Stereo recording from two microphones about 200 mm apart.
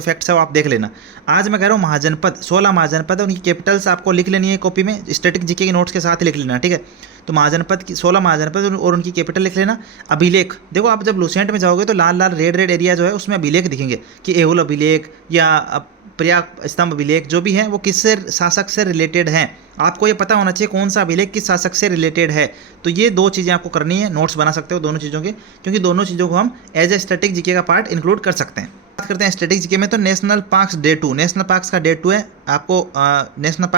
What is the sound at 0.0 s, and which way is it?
Speech, 55° right (ahead or behind).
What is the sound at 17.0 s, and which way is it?
Speech, 60° right (ahead or behind).